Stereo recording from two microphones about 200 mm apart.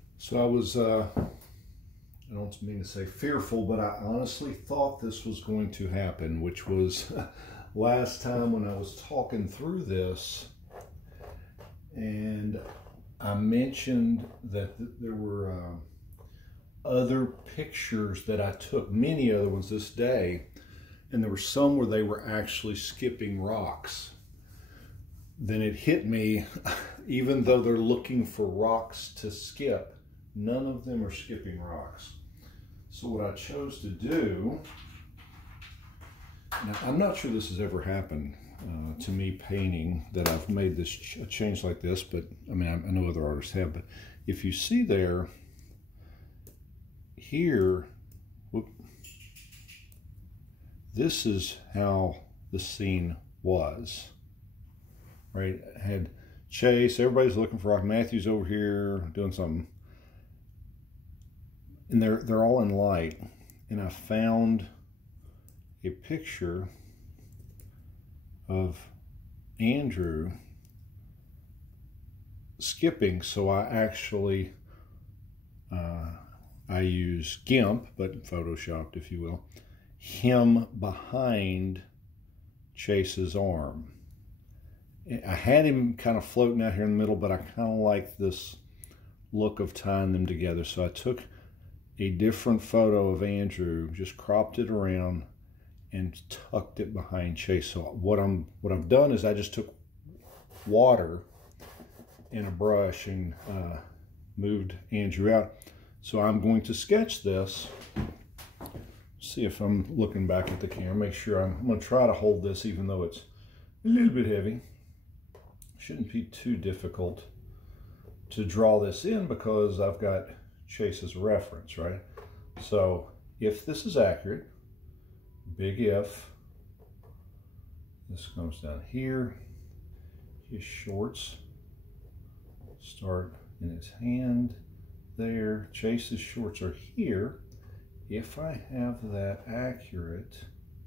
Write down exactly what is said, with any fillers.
So I was, uh, I don't mean to say fearful, but I honestly thought this was going to happen, which was last time when I was talking through this, and I mentioned that th there were uh, other pictures that I took, many other ones this day, and there were some where they were actually skipping rocks. Then it hit me, even though they're looking for rocks to skip, none of them are skipping rocks. So what I chose to do, now I'm not sure this has ever happened uh, to me painting, that I've made this ch a change like this, but I mean, I, I know other artists have, but if you see there, here, whoop, this is how the scene was, right? I had Chase, everybody's looking for rock, Matthew's over here doing something, and they're, they're all in light, and I found a picture of Andrew skipping, so I actually, uh, I use GIMP, but photoshopped, if you will, him behind Chase's arm. I had him kind of floating out here in the middle, but I kind of like this look of tying them together. So I took a different photo of Andrew, just cropped it around and tucked it behind Chase. So what I'm what I've done is I just took water and a brush and uh, moved Andrew out. So I'm going to sketch this. See if I'm looking back at the camera. Make sure I'm, I'm going to try to hold this, even though it's a little bit heavy. Shouldn't be too difficult to draw this in because I've got Chase's reference, right? So if this is accurate, big if, this comes down here, his shorts start in his hand there, Chase's shorts are here. If I have that accurate,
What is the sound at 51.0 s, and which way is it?
Speech, 45° left (ahead or behind).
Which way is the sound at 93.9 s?
40° left (ahead or behind).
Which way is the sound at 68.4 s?
40° left (ahead or behind).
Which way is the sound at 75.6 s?
45° left (ahead or behind).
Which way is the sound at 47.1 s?
45° left (ahead or behind).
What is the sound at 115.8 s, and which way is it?
Speech, 30° left (ahead or behind).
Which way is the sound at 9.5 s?
40° left (ahead or behind).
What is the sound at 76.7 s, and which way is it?
Speech, 45° left (ahead or behind).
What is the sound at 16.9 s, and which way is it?
Speech, 35° left (ahead or behind).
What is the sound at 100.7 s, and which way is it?
Speech, 40° left (ahead or behind).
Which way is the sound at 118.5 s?
30° left (ahead or behind).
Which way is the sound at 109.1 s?
30° left (ahead or behind).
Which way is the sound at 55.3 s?
45° left (ahead or behind).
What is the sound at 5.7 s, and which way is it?
Speech, 45° left (ahead or behind).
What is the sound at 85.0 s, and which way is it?
Speech, 45° left (ahead or behind).